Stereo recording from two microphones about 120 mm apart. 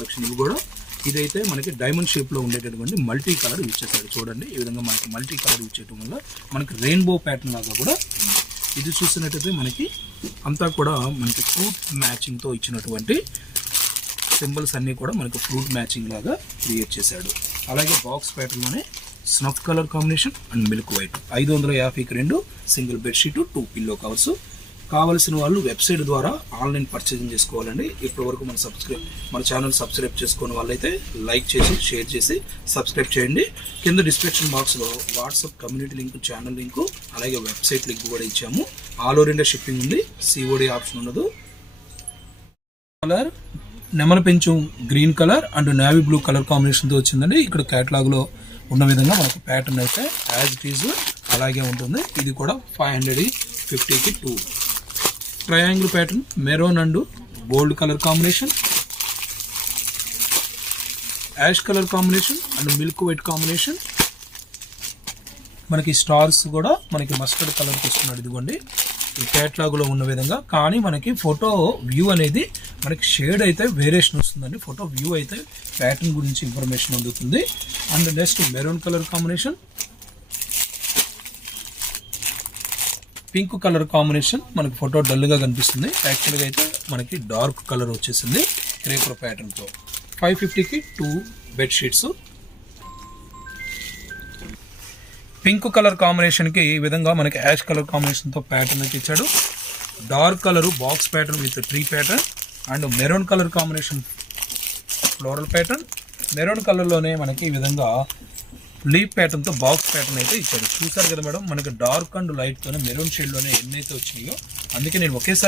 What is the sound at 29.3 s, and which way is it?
Speech, 10° left (ahead or behind).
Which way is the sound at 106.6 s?
20° left (ahead or behind).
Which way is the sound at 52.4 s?
45° left (ahead or behind).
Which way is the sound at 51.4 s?
25° left (ahead or behind).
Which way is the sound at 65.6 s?
25° left (ahead or behind).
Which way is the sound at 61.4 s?
20° left (ahead or behind).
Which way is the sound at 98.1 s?
35° left (ahead or behind).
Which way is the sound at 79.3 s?
15° left (ahead or behind).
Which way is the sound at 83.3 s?
10° left (ahead or behind).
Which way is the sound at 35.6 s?
10° left (ahead or behind).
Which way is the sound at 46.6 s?
35° left (ahead or behind).